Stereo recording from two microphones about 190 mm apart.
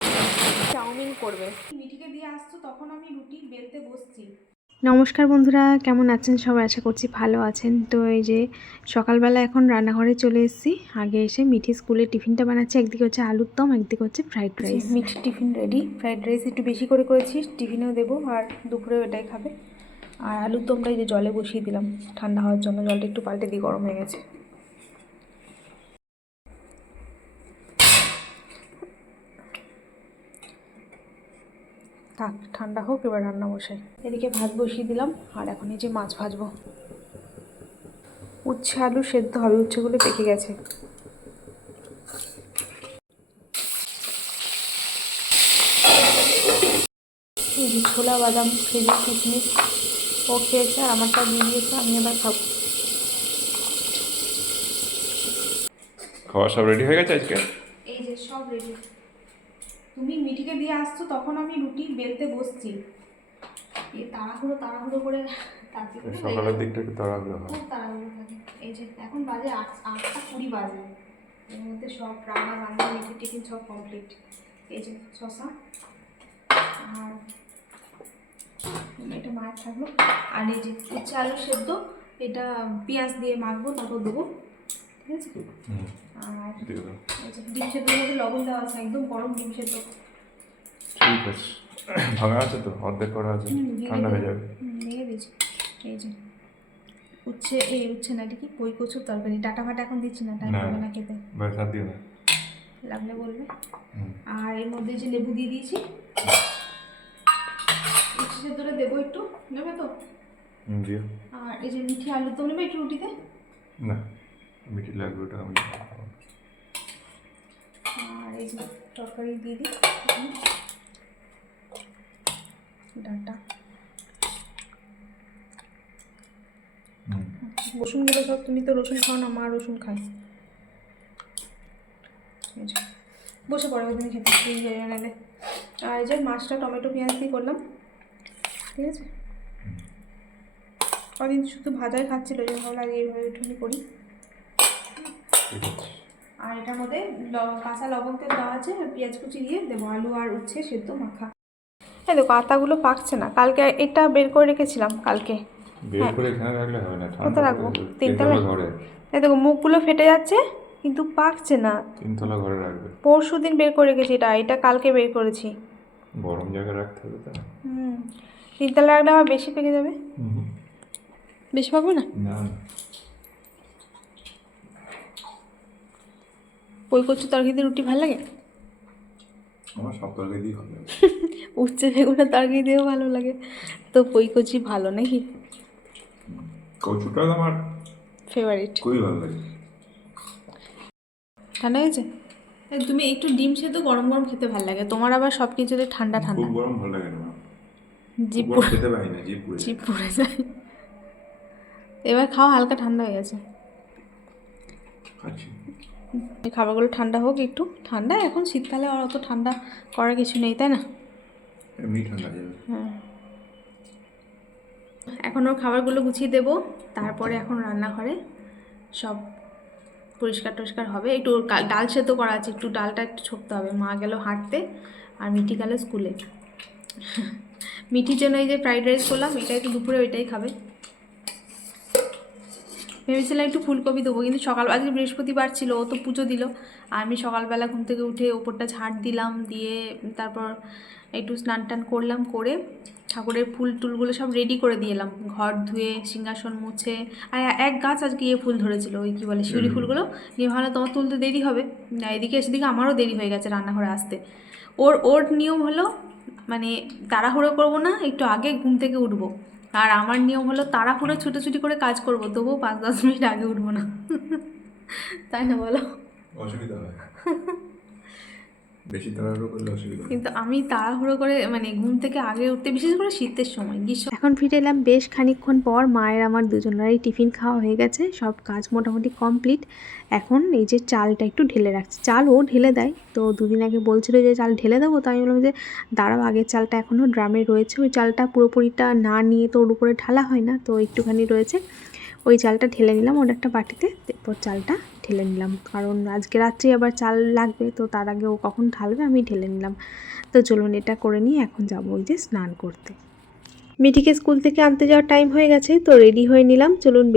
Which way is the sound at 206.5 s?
20° left (ahead or behind).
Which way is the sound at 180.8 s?
5° right (ahead or behind).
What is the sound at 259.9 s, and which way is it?
A woman's voice, centre (ahead or behind).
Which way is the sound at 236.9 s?
5° right (ahead or behind).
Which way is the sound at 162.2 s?
25° right (ahead or behind).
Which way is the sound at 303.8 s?
10° left (ahead or behind).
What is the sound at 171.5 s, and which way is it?
A woman's voice, 5° left (ahead or behind).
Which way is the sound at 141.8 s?
65° right (ahead or behind).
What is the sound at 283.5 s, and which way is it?
A woman's voice, 10° left (ahead or behind).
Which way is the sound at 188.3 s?
Centre (ahead or behind).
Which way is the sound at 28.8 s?
5° right (ahead or behind).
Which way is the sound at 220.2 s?
Centre (ahead or behind).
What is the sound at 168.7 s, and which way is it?
A woman's voice, centre (ahead or behind).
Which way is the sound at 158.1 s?
25° left (ahead or behind).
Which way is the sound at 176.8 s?
Centre (ahead or behind).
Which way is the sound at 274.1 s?
10° left (ahead or behind).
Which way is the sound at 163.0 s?
Centre (ahead or behind).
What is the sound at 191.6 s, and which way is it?
A woman's voice, 25° left (ahead or behind).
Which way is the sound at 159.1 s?
Centre (ahead or behind).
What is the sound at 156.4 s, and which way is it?
A man's voice, 25° right (ahead or behind).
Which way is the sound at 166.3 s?
25° right (ahead or behind).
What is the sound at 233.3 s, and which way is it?
A woman's voice, centre (ahead or behind).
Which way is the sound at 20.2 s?
5° left (ahead or behind).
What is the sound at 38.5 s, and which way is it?
Speech, centre (ahead or behind).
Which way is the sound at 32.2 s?
Centre (ahead or behind).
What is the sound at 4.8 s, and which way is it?
A woman's voice, 5° left (ahead or behind).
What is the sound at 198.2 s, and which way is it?
A woman's voice, 10° left (ahead or behind).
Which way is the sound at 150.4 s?
50° right (ahead or behind).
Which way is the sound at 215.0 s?
Centre (ahead or behind).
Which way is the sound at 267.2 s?
5° right (ahead or behind).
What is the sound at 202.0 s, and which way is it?
A woman's voice, 25° left (ahead or behind).